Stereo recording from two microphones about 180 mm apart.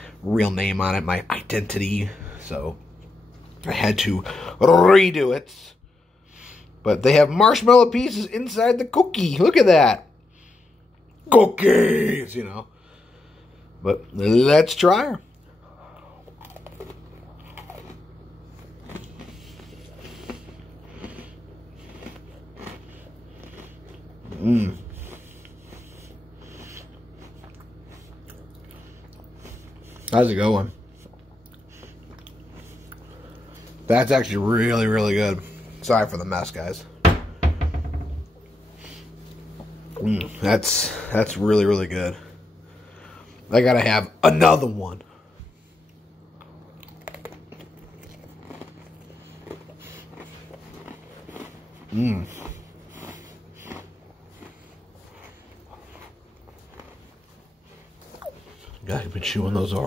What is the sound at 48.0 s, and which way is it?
Vehicle, 5° right (ahead or behind).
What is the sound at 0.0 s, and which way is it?
A man's voice, 5° left (ahead or behind).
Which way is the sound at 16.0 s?
10° right (ahead or behind).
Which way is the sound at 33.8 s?
10° right (ahead or behind).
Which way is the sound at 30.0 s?
10° right (ahead or behind).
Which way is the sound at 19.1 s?
Centre (ahead or behind).